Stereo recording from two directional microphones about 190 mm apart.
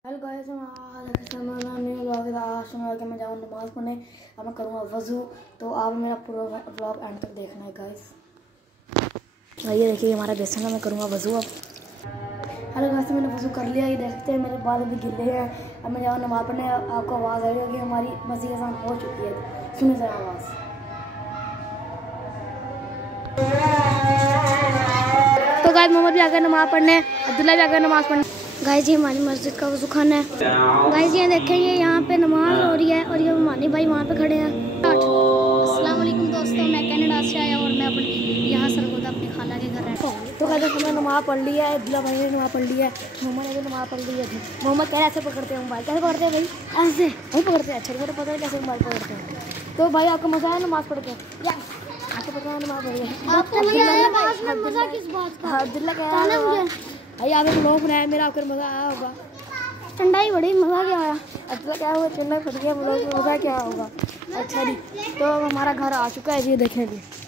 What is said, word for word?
Hello guys, मैं new vlog है। आज सुना कि मैं जाऊँ नमाज पढ़ने। अब मैं करूँगा वज़ू, तो आप मेरा पूरा व्लॉग एंड तक देखना है गाइस। ये देखिए हमारा बेसन है, मैं करूँगा वज़ू अब। हेलो गाइस, मैंने वज़ू कर लिया। ये देखते हैं मेरे बाल भी गिले हैं। अब मैं जाऊँ नमाज पढ़ने। आपको आवाज़ आई होगी, हमारी मस्जिद अज़ान हो चुकी है। सुनिए ज़रा आवाज़। तो गाइस मोहम्मद भी आ गए नमाज़ पढ़ने, अब्दुल्ला भी आ गए नमाज़ पढ़ने। गाइस ये हमारी मस्जिद का वज़ू खाना है। गाइस ये देखेंगे यहाँ पे नमाज हो रही है और ये मानी भाई वहाँ पे खड़े हैं। अस्सलाम वालेकुम दोस्तों, मैं कनाडा से आया और मैं अपने यहाँ सरगोदा अपनी खाला के घर रहता हूँ। तो गाइस हमने नमाज पढ़ ली है, अब्दुल्ला भाई ने नमाज पढ़ ली है, मोहम्मद ने भी नमाज पढ़ ली है। मोहम्मद कह ऐसे पकड़ते हैं मोबाइल, कैसे पकड़ते हैं भाई? ऐसे वही पकड़ते हैं। अच्छा मुझे पता है कैसे मोबाइल पकड़ते हैं। तो भाई आपको मज़ा आया नमाज पढ़ के? आपको पता है नमाज पढ़ के? अब्दुल्ला कह रहा है भाई आप लोग बनाया, मेरा आपको मज़ा आया होगा। ठंडाई बड़ी मज़ा क्या आया? अच्छा क्या हुआ, ठंडा फट गया, मज़ा क्या होगा। अच्छा जी, तो हमारा घर आ चुका है, ये देखें जी।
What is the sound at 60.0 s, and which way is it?
A child's voice, 10° left (ahead or behind).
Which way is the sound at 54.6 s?
25° right (ahead or behind).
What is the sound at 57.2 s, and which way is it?
Speech, 40° left (ahead or behind).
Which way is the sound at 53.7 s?
40° left (ahead or behind).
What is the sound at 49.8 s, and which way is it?
A woman's voice, 20° left (ahead or behind).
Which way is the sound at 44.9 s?
15° right (ahead or behind).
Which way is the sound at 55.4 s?
15° left (ahead or behind).